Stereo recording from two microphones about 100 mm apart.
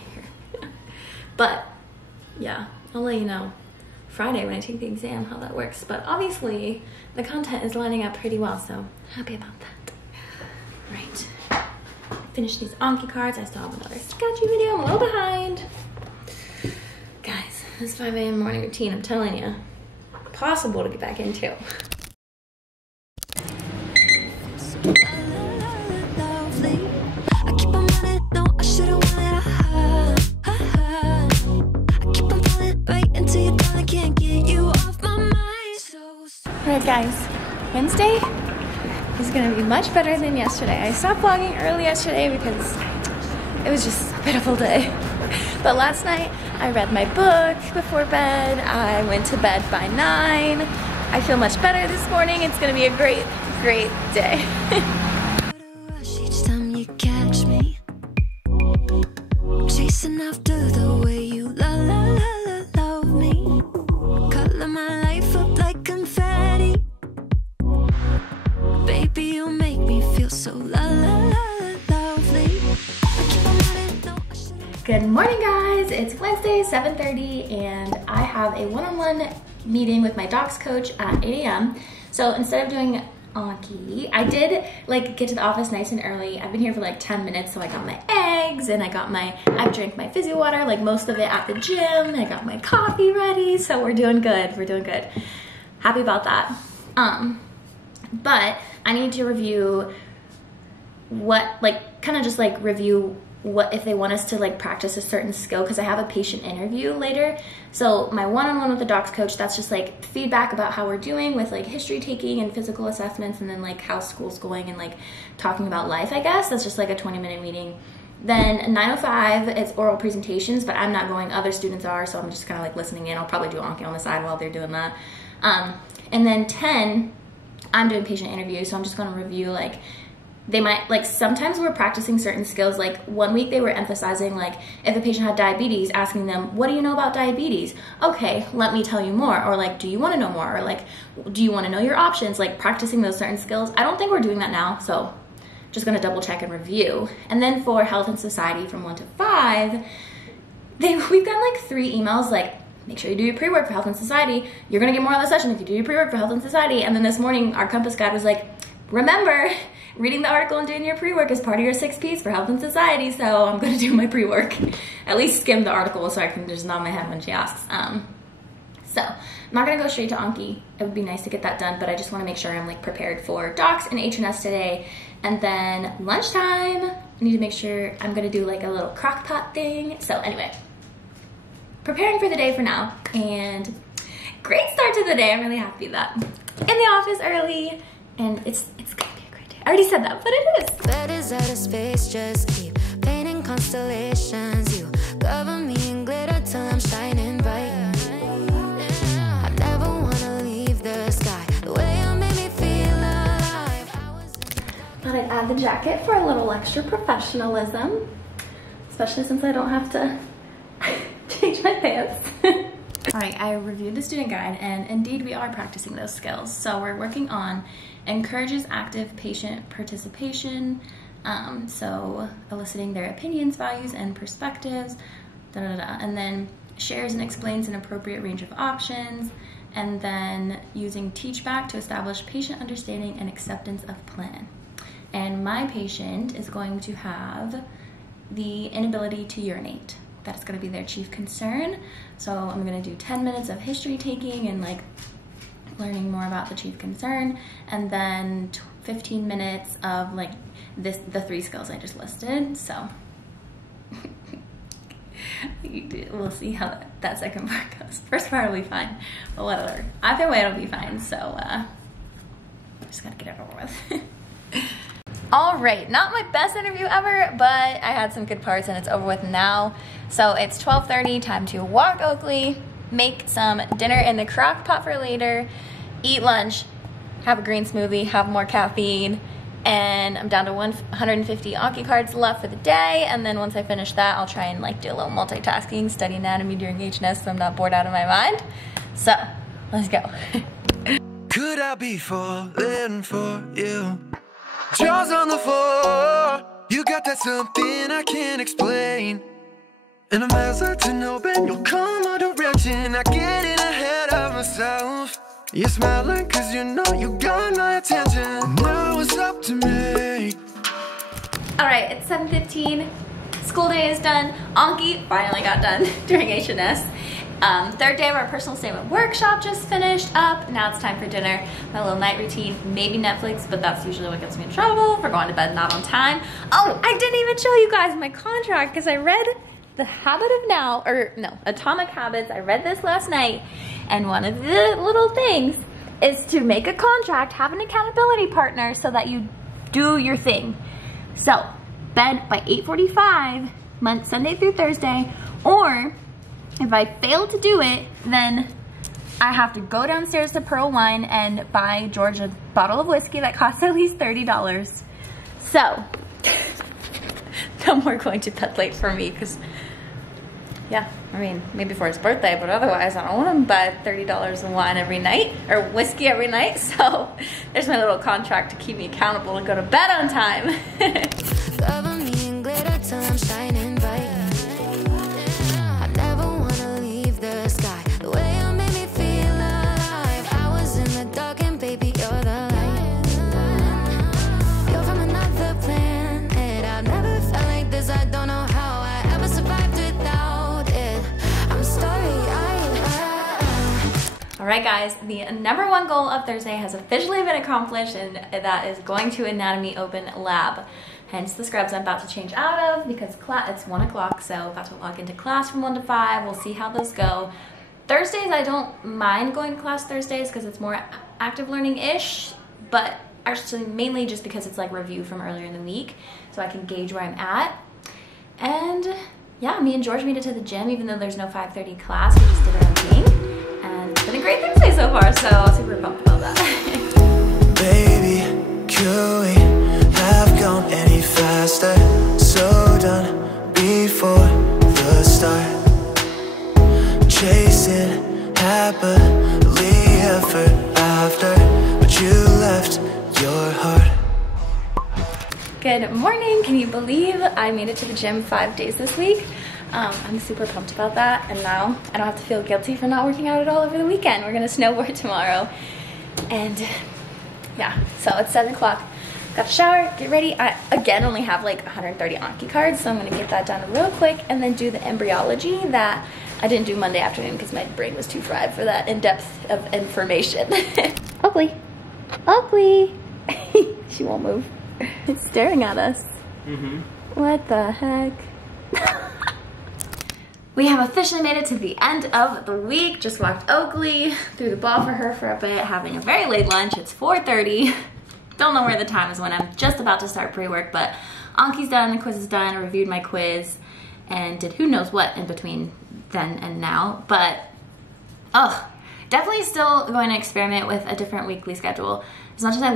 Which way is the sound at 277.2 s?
10° left (ahead or behind).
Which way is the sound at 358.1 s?
5° right (ahead or behind).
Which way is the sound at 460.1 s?
15° left (ahead or behind).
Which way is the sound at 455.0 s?
Centre (ahead or behind).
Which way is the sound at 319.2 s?
5° left (ahead or behind).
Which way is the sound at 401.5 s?
15° right (ahead or behind).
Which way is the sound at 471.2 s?
15° right (ahead or behind).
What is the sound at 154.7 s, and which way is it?
A woman's voice, 15° right (ahead or behind).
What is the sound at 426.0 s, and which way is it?
Music, centre (ahead or behind).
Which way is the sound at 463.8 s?
15° left (ahead or behind).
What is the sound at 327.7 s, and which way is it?
A woman's voice, 10° left (ahead or behind).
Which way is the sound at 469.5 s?
15° left (ahead or behind).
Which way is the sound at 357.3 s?
5° right (ahead or behind).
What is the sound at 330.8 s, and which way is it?
A woman's voice, centre (ahead or behind).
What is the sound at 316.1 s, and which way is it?
A woman's voice, 15° left (ahead or behind).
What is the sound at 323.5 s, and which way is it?
A woman's voice, centre (ahead or behind).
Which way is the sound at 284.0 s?
5° right (ahead or behind).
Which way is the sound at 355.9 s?
20° right (ahead or behind).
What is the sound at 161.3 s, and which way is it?
A woman's voice, 15° right (ahead or behind).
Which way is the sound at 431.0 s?
Centre (ahead or behind).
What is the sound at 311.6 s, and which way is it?
A woman's voice, 10° left (ahead or behind).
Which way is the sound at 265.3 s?
5° left (ahead or behind).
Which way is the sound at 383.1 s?
Centre (ahead or behind).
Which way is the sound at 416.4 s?
15° right (ahead or behind).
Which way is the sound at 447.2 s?
5° right (ahead or behind).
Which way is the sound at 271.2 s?
15° left (ahead or behind).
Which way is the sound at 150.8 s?
15° right (ahead or behind).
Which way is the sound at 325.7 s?
15° left (ahead or behind).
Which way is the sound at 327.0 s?
5° right (ahead or behind).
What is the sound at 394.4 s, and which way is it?
A woman's voice, 5° right (ahead or behind).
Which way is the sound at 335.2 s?
15° right (ahead or behind).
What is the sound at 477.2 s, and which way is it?
A woman's voice, 20° right (ahead or behind).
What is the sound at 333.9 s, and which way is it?
A woman's voice, 10° left (ahead or behind).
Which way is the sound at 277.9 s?
5° right (ahead or behind).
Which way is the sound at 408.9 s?
Centre (ahead or behind).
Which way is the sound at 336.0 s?
20° right (ahead or behind).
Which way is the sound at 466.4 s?
10° left (ahead or behind).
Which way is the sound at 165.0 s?
15° right (ahead or behind).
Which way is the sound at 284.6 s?
10° left (ahead or behind).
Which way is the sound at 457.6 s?
10° right (ahead or behind).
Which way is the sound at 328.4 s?
10° right (ahead or behind).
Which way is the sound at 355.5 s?
5° right (ahead or behind).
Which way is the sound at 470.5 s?
Centre (ahead or behind).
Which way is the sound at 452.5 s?
Centre (ahead or behind).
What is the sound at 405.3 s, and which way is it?
A woman's voice, centre (ahead or behind).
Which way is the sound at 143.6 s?
15° right (ahead or behind).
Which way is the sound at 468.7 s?
5° left (ahead or behind).